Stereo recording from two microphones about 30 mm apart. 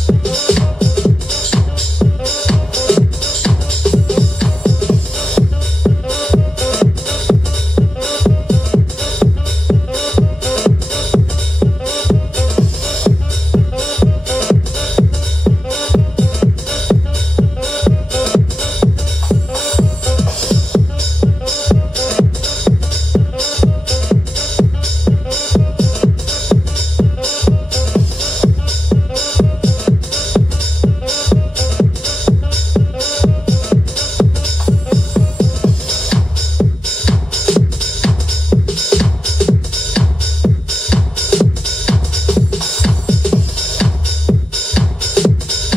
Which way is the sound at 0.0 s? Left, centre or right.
Left.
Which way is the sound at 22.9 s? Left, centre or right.
Left.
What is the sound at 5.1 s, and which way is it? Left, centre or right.
Music, centre.